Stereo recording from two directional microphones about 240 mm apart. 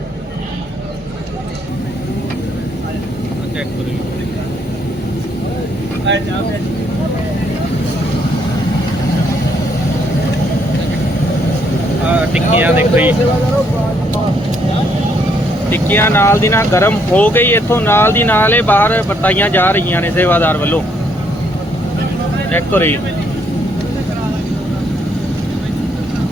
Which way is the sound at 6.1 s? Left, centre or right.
Right.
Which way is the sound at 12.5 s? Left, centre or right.
Centre.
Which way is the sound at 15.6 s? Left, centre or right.
Centre.